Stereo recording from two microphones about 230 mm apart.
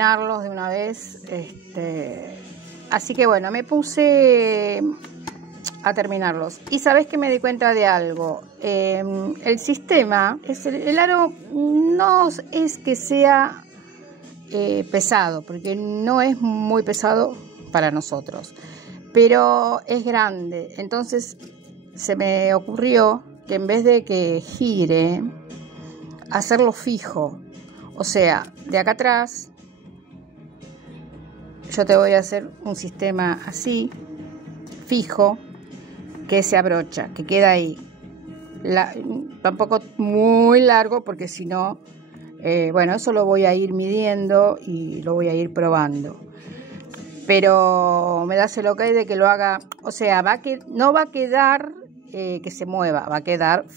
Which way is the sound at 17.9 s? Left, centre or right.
Centre.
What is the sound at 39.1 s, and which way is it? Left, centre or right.
Speech, centre.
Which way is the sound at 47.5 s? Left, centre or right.
Centre.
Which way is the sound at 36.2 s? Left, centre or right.
Centre.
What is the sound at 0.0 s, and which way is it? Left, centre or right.
Speech, centre.